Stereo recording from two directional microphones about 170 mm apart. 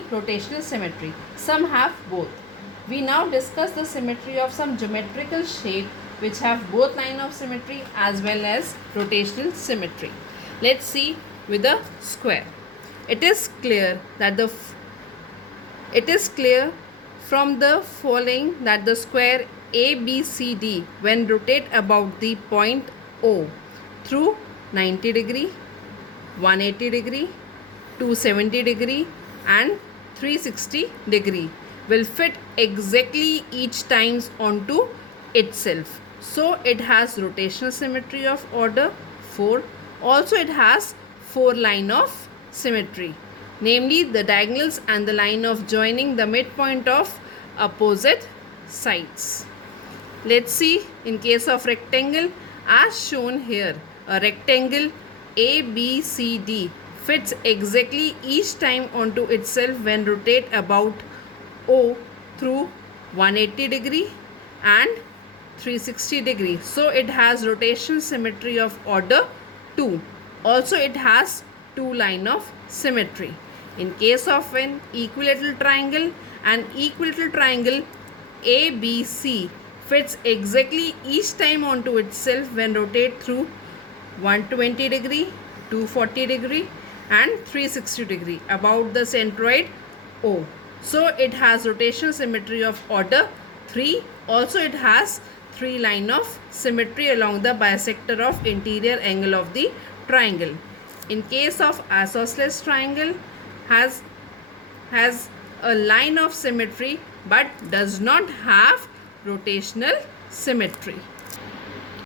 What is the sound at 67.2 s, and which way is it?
Speech, 60° left (ahead or behind).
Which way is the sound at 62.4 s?
60° left (ahead or behind).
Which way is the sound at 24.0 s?
55° left (ahead or behind).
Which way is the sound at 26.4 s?
60° left (ahead or behind).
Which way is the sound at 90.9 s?
65° left (ahead or behind).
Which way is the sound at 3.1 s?
30° left (ahead or behind).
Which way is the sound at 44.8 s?
60° left (ahead or behind).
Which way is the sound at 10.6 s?
50° left (ahead or behind).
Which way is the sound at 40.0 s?
55° left (ahead or behind).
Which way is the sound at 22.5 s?
55° left (ahead or behind).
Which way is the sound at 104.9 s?
65° left (ahead or behind).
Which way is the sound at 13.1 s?
60° left (ahead or behind).